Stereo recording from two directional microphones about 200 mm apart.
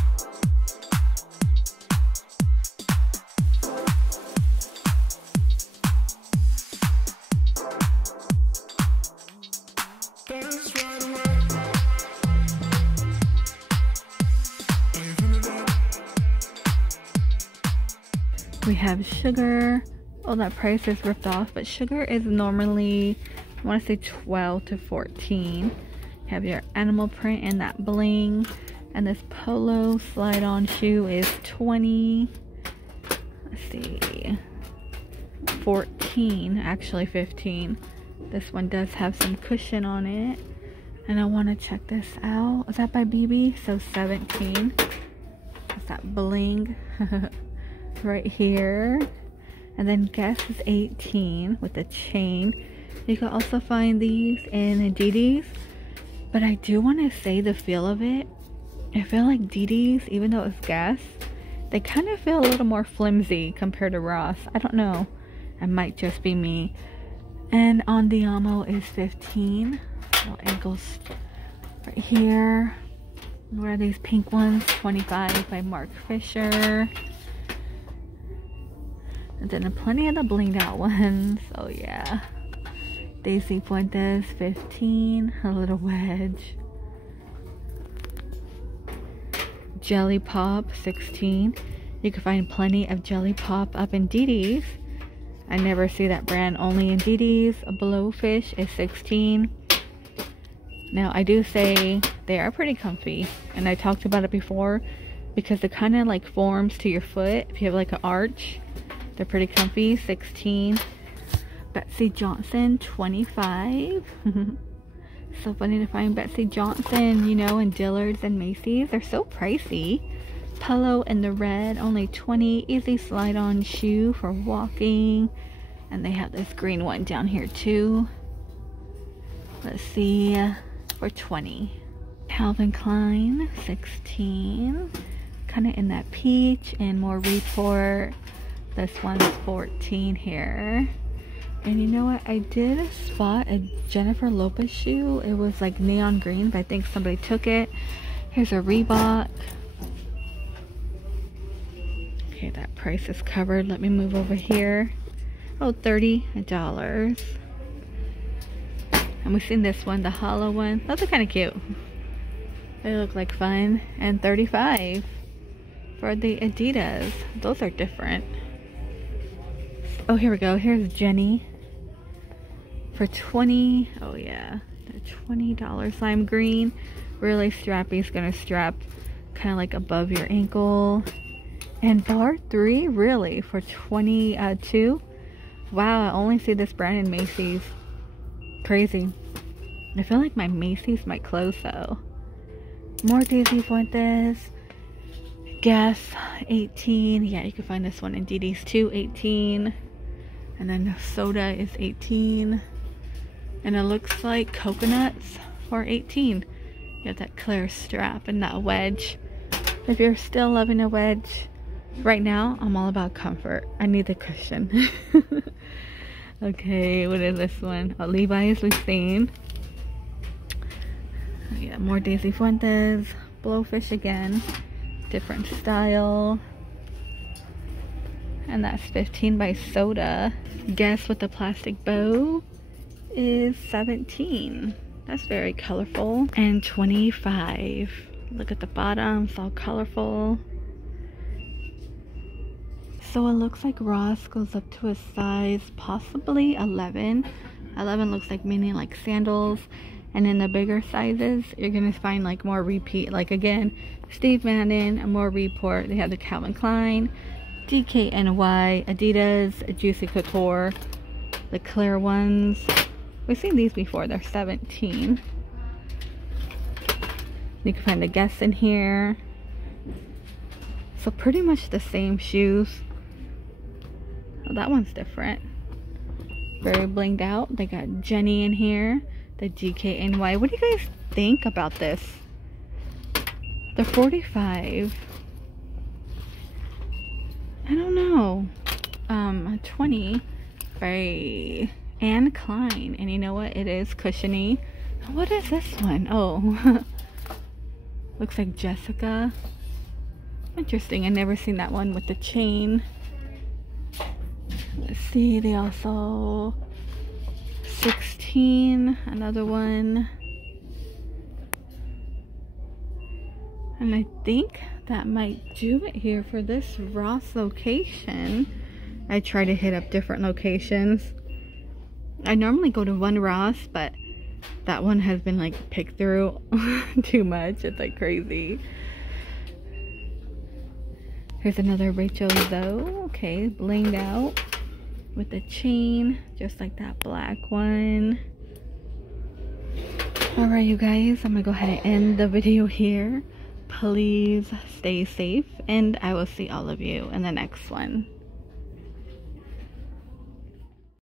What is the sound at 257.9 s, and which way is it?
A woman's voice, 20° right (ahead or behind).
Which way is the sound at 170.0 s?
Centre (ahead or behind).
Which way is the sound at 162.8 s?
5° right (ahead or behind).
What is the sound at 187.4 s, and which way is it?
Speech, 10° right (ahead or behind).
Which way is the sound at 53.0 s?
Centre (ahead or behind).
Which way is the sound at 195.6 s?
10° right (ahead or behind).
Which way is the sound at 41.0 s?
5° right (ahead or behind).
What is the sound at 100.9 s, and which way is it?
Speech, 5° right (ahead or behind).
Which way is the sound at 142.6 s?
15° right (ahead or behind).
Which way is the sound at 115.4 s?
5° right (ahead or behind).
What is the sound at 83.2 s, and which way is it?
Speech, 15° right (ahead or behind).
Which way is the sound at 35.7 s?
5° right (ahead or behind).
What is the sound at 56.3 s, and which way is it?
Speech, 10° right (ahead or behind).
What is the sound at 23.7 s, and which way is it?
Speech, 10° right (ahead or behind).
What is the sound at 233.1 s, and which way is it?
A woman's voice, 15° right (ahead or behind).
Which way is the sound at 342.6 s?
Centre (ahead or behind).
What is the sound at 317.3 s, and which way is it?
Speech, 10° right (ahead or behind).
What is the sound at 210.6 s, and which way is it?
A woman's voice, 15° right (ahead or behind).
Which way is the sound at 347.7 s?
15° right (ahead or behind).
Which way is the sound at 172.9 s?
10° right (ahead or behind).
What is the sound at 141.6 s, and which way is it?
Speech, 15° left (ahead or behind).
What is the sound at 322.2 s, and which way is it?
Speech, 5° right (ahead or behind).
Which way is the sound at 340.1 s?
15° right (ahead or behind).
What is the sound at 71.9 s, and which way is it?
Speech, 15° right (ahead or behind).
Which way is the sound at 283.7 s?
10° right (ahead or behind).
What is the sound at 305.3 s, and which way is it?
Speech, 10° right (ahead or behind).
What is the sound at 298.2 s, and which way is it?
Speech, centre (ahead or behind).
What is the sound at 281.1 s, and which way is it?
Speech, centre (ahead or behind).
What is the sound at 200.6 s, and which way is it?
Speech, 10° right (ahead or behind).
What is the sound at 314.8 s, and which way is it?
A woman's voice, 25° right (ahead or behind).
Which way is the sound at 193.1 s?
10° right (ahead or behind).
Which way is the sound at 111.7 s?
10° right (ahead or behind).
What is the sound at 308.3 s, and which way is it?
Speech, 5° right (ahead or behind).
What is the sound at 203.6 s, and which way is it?
Speech, 5° right (ahead or behind).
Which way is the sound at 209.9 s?
15° right (ahead or behind).